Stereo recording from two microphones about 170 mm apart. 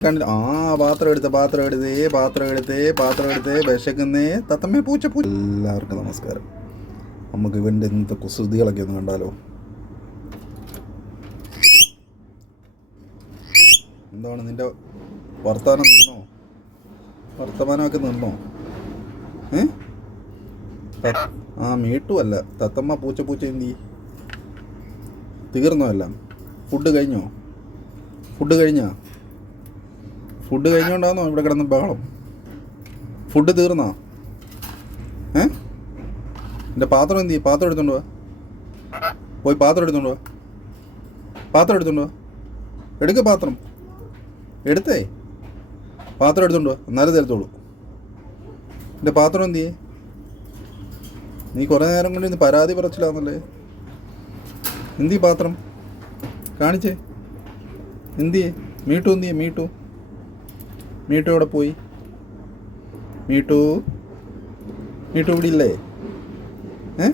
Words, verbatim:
കണ്ടില്ല? ആ പാത്രം എടുത്ത് പാത്രം എടുത്തേ പാത്രം എടുത്തേ പാത്രം എടുത്തേ വിശക്കുന്നേ തത്തമ്മേ പൂച്ച പൂ. എല്ലാവർക്കും നമസ്കാരം. നമുക്ക് ഇവൻ്റെ ഇന്നത്തെ കുസൃതികളൊക്കെ ഒന്ന് കണ്ടാലോ. എന്താണ് നിൻ്റെ വർത്തമാനം? നിന്നോ? വർത്തമാനമൊക്കെ നിന്നോ? ഏ ആ മീട്ടുമല്ല, തത്തമ്മ പൂച്ച പൂച്ച എന്തി തീർന്നോ? എല്ലാം ഫുഡ് കഴിഞ്ഞോ? ഫുഡ് കഴിഞ്ഞാ? ഫുഡ് കഴിഞ്ഞോണ്ടാന്നോ ഇവിടെ കിടന്ന് ബഹളം? ഫുഡ് തീർന്നാ? ഏ എൻ്റെ പാത്രം എന്തി? പാത്രം എടുത്തോണ്ട് വാ, പോയി പാത്രം എടുത്തോണ്ട് വാ, പാത്രം എടുത്തോണ്ട് വാ, എടുക്ക പാത്രം എടുത്തേ, പാത്രം എടുത്തോണ്ട് വാ, എന്നാലും തരത്തോളൂ. എൻ്റെ പാത്രം എന്തിയേ? നീ കുറേ നേരം കൊണ്ട് ഇന്ന് പരാതി പറച്ചില്ലാന്നല്ലേ. എന്തി പാത്രം കാണിച്ചേ? എന്തിയേ? മീട്ടു എന്തിയേ? മീട്ടു മീട്ടു എവിടെ പോയി? മീട്ടു മീട്ടു ഇവിടെ ഇല്ലേ? ഏ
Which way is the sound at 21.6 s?
35° left (ahead or behind).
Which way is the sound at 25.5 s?
35° left (ahead or behind).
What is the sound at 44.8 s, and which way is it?
Speech, 30° left (ahead or behind).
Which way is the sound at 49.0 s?
30° left (ahead or behind).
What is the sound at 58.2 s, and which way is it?
A man's voice, 35° left (ahead or behind).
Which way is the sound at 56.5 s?
35° left (ahead or behind).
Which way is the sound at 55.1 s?
35° left (ahead or behind).